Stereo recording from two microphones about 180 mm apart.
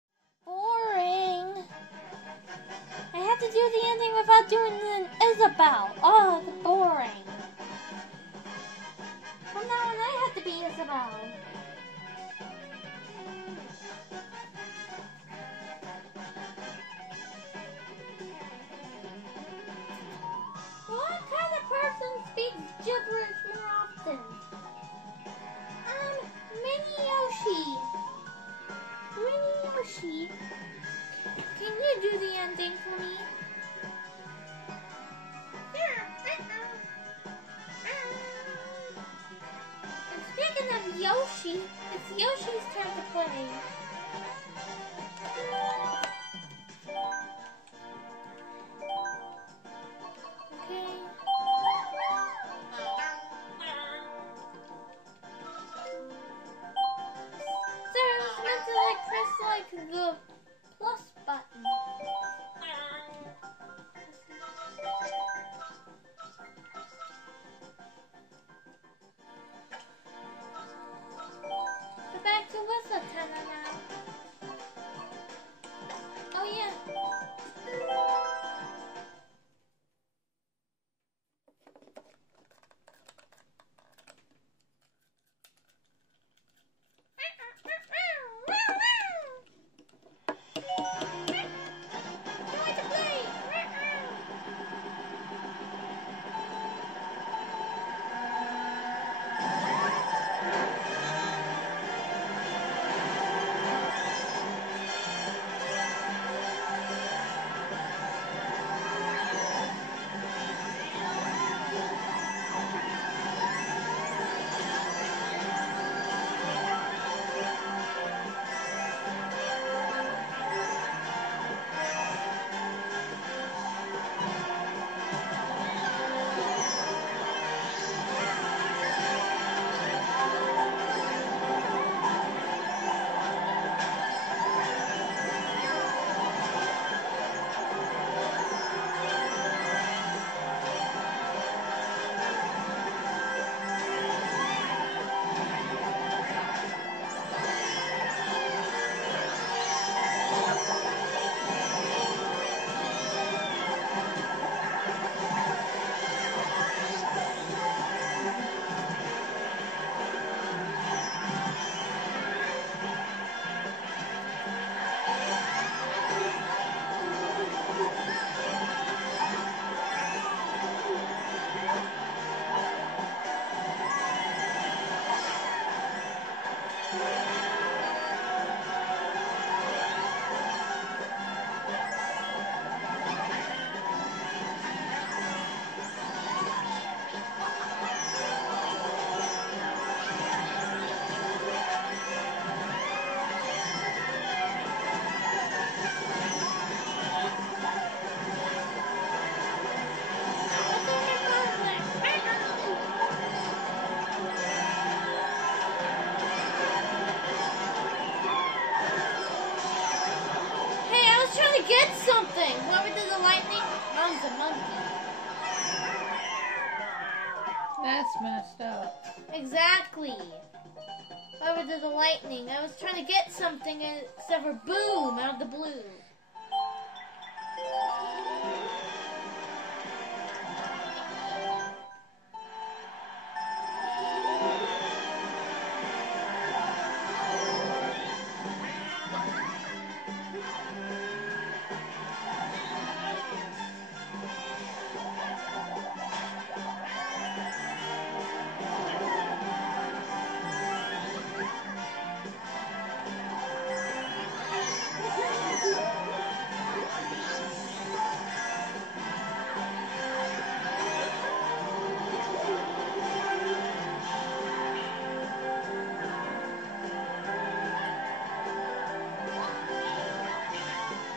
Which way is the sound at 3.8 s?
35° left (ahead or behind).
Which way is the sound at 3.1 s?
30° left (ahead or behind).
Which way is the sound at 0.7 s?
25° left (ahead or behind).